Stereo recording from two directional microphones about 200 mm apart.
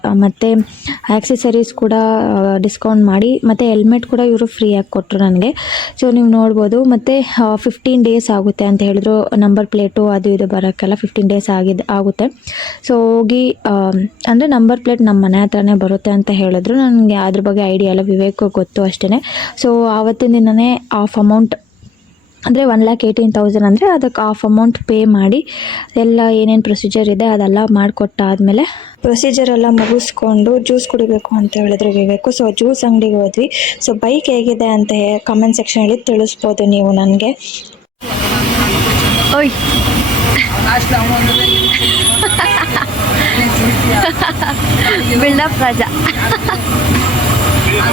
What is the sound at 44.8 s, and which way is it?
Speech, 5° left (ahead or behind).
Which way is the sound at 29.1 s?
45° left (ahead or behind).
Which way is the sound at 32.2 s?
40° left (ahead or behind).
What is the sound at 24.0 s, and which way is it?
Speech, 20° left (ahead or behind).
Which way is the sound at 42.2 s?
Centre (ahead or behind).